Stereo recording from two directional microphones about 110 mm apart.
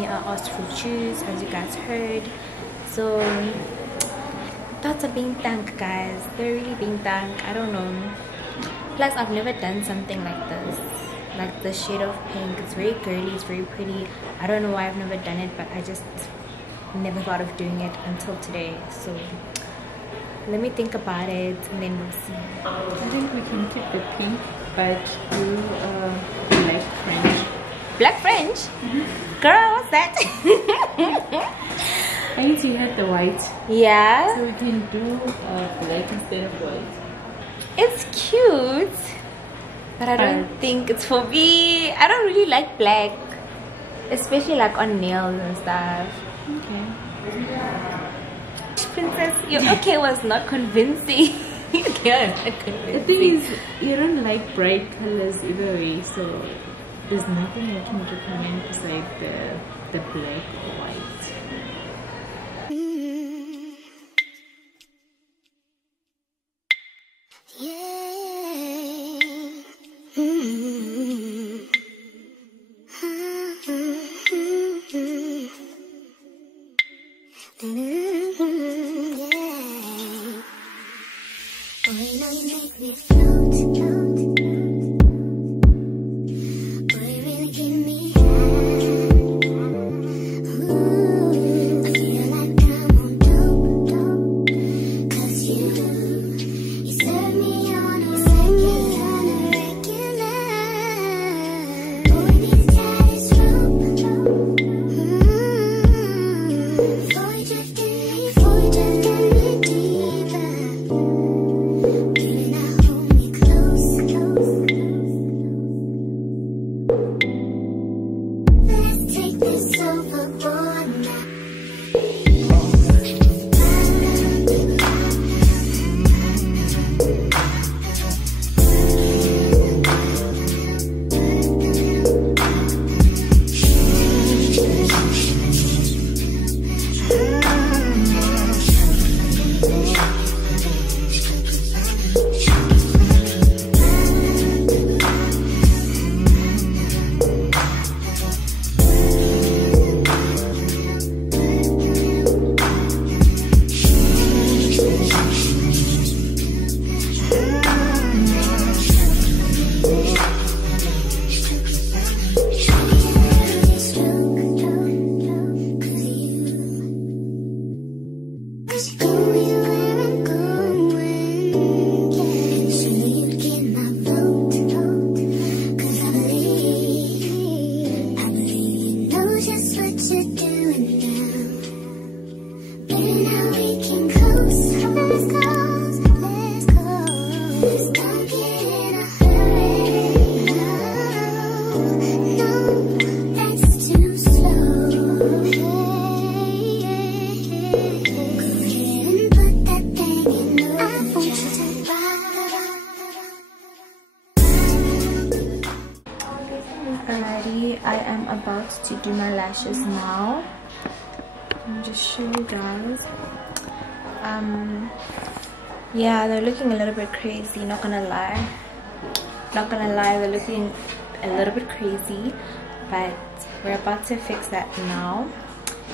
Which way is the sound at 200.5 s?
Centre (ahead or behind).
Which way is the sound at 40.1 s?
15° right (ahead or behind).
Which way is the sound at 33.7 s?
10° right (ahead or behind).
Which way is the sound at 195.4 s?
Centre (ahead or behind).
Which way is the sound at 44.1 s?
15° right (ahead or behind).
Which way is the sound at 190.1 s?
Centre (ahead or behind).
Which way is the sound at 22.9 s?
15° left (ahead or behind).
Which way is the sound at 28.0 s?
10° right (ahead or behind).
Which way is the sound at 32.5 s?
20° left (ahead or behind).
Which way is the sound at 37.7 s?
10° right (ahead or behind).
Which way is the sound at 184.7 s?
Centre (ahead or behind).